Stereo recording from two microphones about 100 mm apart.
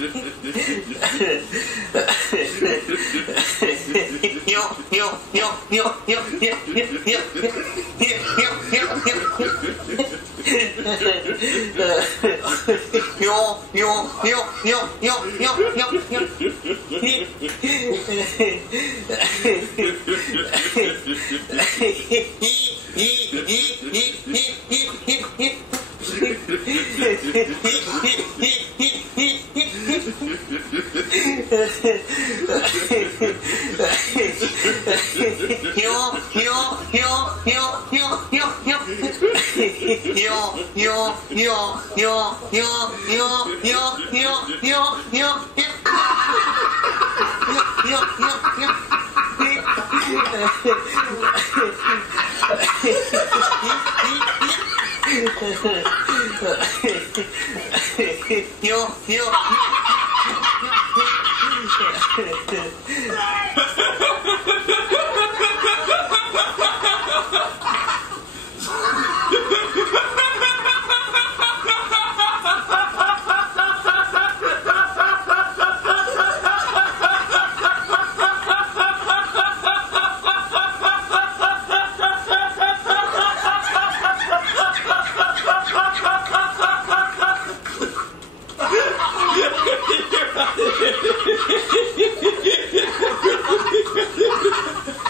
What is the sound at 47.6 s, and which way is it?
Snicker, 30° left (ahead or behind).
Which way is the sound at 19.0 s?
30° left (ahead or behind).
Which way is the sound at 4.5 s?
30° left (ahead or behind).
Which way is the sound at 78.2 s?
25° left (ahead or behind).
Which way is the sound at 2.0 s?
30° left (ahead or behind).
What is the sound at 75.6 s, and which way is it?
Snicker, 30° left (ahead or behind).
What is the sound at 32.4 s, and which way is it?
Chuckle, 30° left (ahead or behind).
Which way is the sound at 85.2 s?
25° left (ahead or behind).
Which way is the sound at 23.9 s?
35° left (ahead or behind).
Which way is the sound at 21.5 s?
30° left (ahead or behind).